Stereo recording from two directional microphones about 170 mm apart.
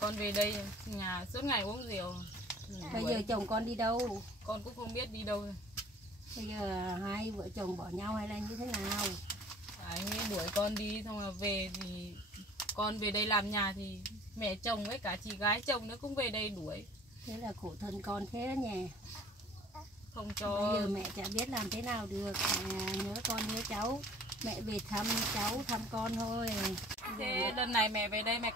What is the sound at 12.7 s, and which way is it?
Speech, 20° left (ahead or behind).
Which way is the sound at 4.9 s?
20° left (ahead or behind).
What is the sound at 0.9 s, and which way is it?
Speech, 15° left (ahead or behind).